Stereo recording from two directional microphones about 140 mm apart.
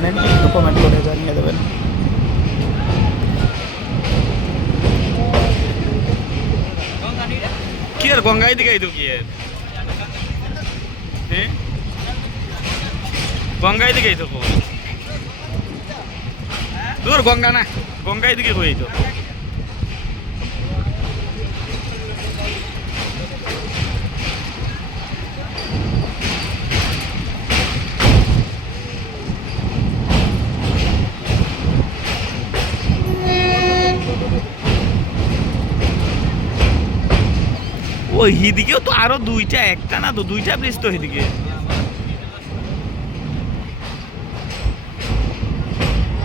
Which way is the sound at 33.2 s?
90° right.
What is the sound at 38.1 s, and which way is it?
Speech, 15° left (ahead or behind).